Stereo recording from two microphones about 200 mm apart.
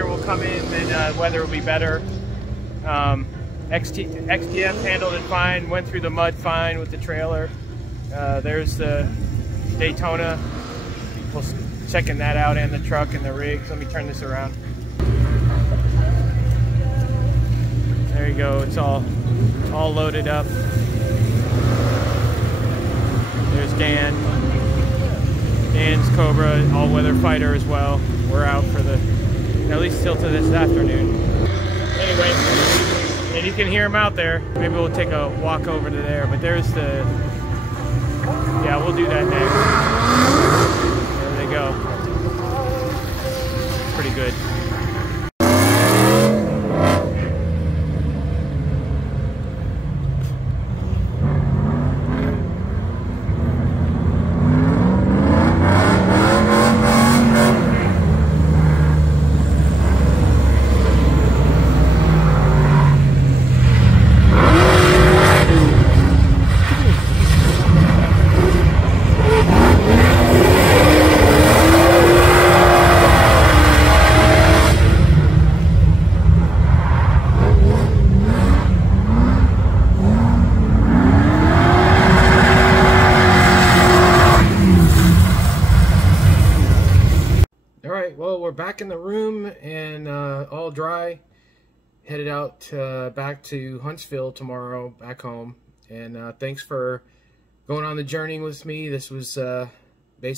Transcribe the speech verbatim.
We'll come in and uh, weather will be better. Um, X T F handled it fine, went through the mud fine with the trailer. Uh, there's the Daytona. We'll checking that out, and the truck and the rigs. Let me turn this around. There you go. It's all all loaded up. There's Dan. Dan's Cobra, all-weather fighter as well. We're out for the at least till to this afternoon. Anyway, and you can hear him out there. Maybe we'll take a walk over to there. But there's the yeah, we'll do that next. There they go. Pretty good. Well, we're back in the room and uh, all dry. Headed out uh, back to Huntsville tomorrow, back home. And uh, thanks for going on the journey with me. This was uh, basically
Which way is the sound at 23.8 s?
10° left (ahead or behind).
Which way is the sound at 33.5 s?
5° left (ahead or behind).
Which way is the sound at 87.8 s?
10° left (ahead or behind).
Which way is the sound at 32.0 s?
60° left (ahead or behind).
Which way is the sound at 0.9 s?
5° left (ahead or behind).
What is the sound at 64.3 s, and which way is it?
Vehicle, centre (ahead or behind).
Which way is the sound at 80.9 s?
5° left (ahead or behind).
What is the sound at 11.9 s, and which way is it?
Speech, centre (ahead or behind).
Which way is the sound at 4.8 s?
Centre (ahead or behind).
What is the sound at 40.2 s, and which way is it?
Vehicle, 5° right (ahead or behind).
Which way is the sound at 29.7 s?
Centre (ahead or behind).